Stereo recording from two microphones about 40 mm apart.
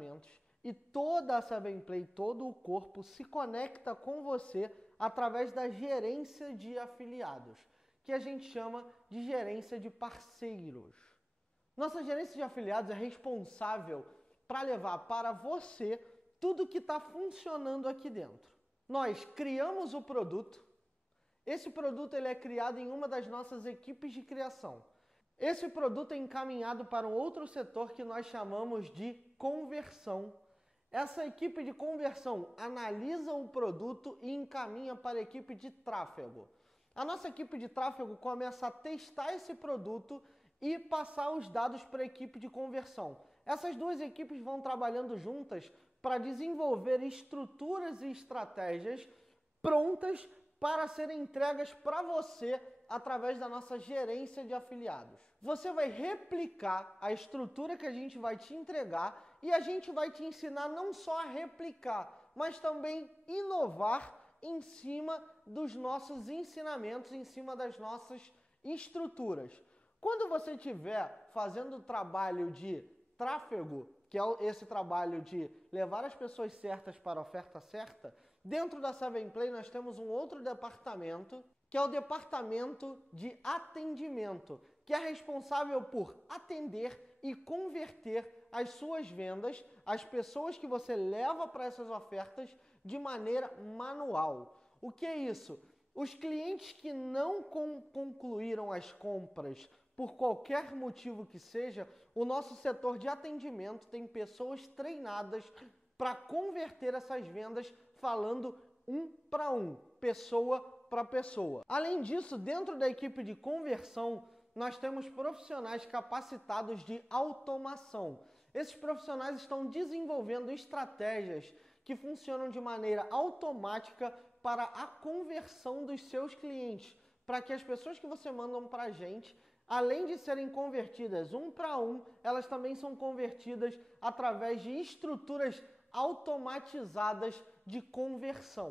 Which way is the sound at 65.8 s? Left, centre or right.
Centre.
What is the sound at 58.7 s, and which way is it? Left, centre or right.
A man's voice, left.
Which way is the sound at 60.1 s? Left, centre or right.
Centre.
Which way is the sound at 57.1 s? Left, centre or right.
Centre.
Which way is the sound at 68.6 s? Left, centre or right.
Left.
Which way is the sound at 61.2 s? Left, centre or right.
Centre.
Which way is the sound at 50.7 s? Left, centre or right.
Centre.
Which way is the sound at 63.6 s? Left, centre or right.
Left.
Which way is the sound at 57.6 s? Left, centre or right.
Centre.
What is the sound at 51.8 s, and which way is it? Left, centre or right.
A man's voice, centre.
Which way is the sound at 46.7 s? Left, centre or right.
Centre.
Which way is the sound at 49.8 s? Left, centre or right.
Right.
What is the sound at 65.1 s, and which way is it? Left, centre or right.
A woman's voice, centre.